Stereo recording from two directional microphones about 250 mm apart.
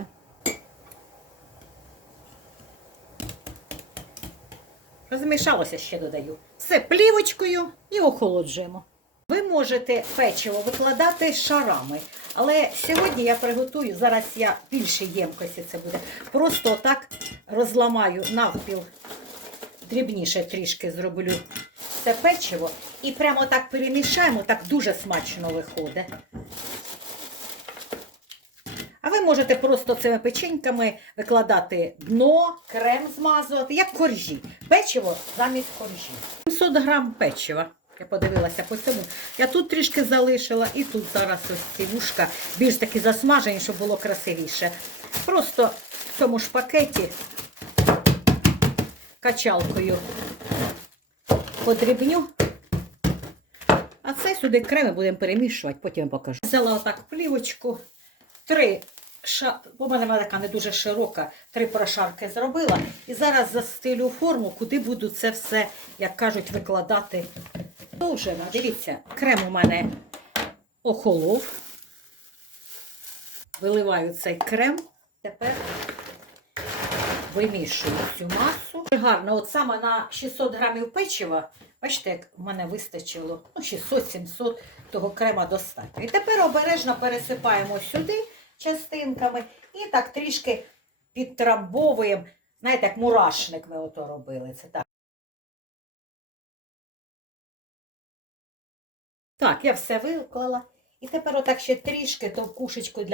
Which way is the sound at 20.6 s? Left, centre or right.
Right.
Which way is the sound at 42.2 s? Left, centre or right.
Right.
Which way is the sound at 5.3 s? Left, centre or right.
Right.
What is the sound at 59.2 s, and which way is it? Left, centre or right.
Speech, right.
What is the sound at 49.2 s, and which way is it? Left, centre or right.
Speech, right.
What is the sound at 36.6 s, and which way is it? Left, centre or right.
Speech, right.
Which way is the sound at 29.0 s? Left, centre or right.
Right.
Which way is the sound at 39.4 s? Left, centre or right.
Right.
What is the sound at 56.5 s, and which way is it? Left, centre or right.
Speech, right.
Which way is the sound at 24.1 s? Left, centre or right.
Right.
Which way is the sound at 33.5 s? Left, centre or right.
Right.